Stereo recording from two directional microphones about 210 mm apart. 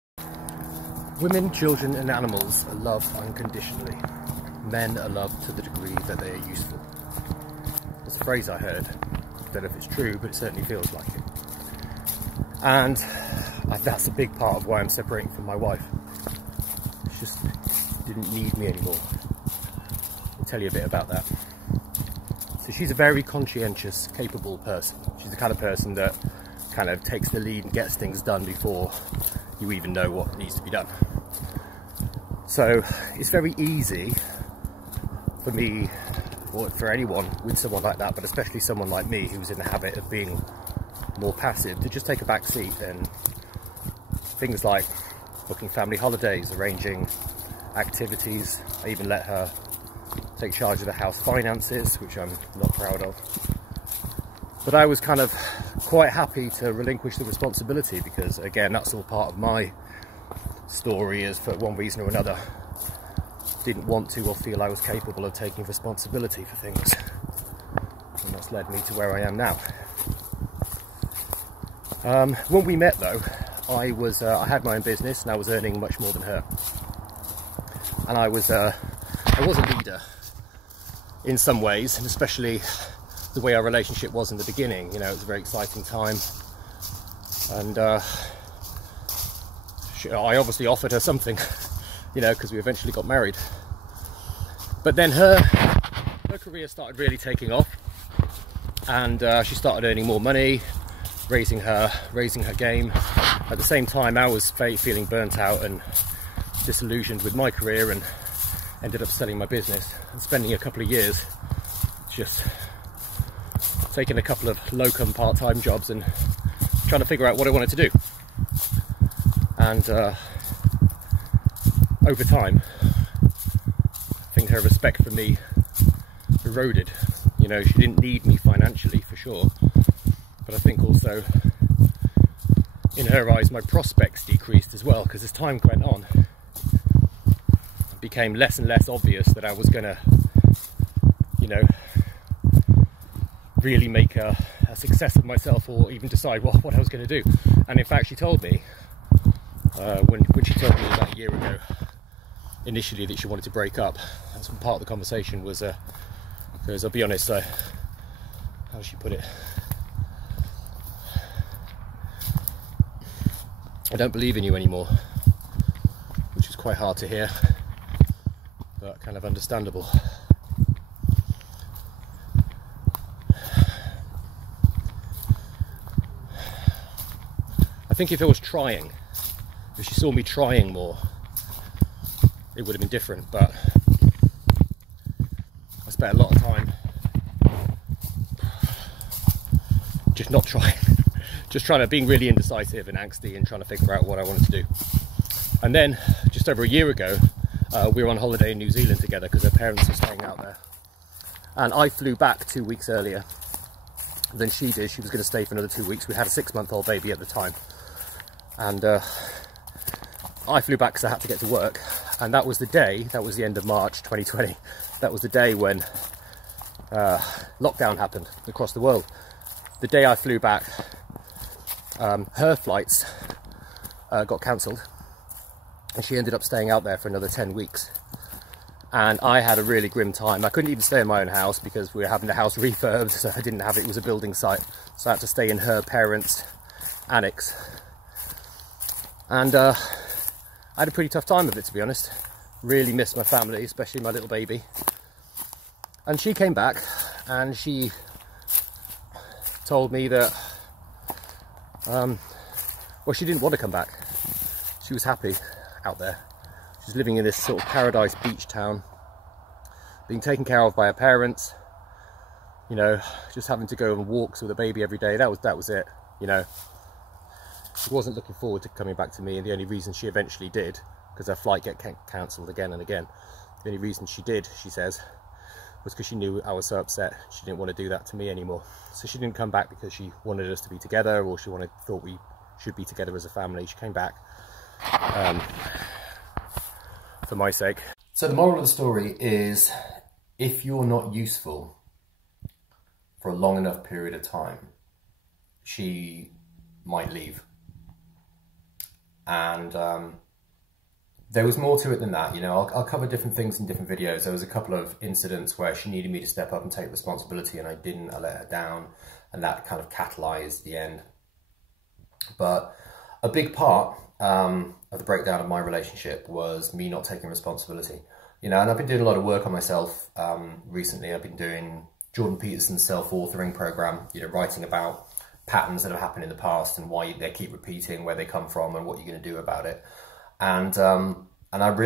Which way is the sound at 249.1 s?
20° right (ahead or behind).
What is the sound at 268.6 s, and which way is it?
Speech, 15° right (ahead or behind).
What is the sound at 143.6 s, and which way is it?
Speech, 10° right (ahead or behind).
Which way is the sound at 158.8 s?
5° right (ahead or behind).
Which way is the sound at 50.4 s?
10° right (ahead or behind).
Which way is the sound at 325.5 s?
10° right (ahead or behind).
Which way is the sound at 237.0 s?
10° right (ahead or behind).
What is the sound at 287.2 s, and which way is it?
Speech, 10° right (ahead or behind).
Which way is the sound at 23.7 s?
10° right (ahead or behind).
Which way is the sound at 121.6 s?
Centre (ahead or behind).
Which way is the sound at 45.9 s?
10° right (ahead or behind).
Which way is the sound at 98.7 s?
15° right (ahead or behind).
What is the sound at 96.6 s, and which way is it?
Speech, 15° right (ahead or behind).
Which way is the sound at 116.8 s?
5° right (ahead or behind).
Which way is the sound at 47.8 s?
10° right (ahead or behind).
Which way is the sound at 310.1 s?
10° right (ahead or behind).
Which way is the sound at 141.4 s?
10° right (ahead or behind).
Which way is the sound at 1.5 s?
10° right (ahead or behind).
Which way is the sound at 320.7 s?
10° right (ahead or behind).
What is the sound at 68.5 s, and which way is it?
Speech, 10° right (ahead or behind).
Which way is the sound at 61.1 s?
15° right (ahead or behind).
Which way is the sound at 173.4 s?
5° right (ahead or behind).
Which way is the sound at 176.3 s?
Centre (ahead or behind).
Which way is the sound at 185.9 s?
5° right (ahead or behind).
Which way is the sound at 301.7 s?
10° right (ahead or behind).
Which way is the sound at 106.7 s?
10° right (ahead or behind).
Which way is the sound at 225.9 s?
20° right (ahead or behind).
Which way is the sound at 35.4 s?
10° right (ahead or behind).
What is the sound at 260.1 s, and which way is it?
Speech, 5° right (ahead or behind).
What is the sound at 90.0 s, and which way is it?
Speech, 5° right (ahead or behind).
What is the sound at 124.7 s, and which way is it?
Speech, 10° right (ahead or behind).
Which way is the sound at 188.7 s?
Centre (ahead or behind).